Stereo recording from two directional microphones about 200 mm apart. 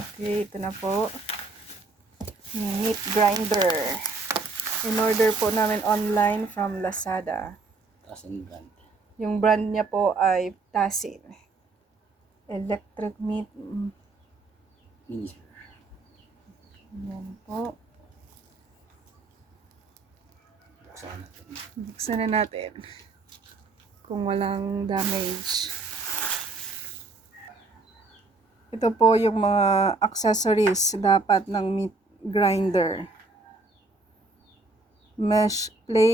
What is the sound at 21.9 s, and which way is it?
Speech, 30° right (ahead or behind).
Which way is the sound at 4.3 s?
15° right (ahead or behind).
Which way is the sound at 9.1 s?
5° left (ahead or behind).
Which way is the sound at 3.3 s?
20° right (ahead or behind).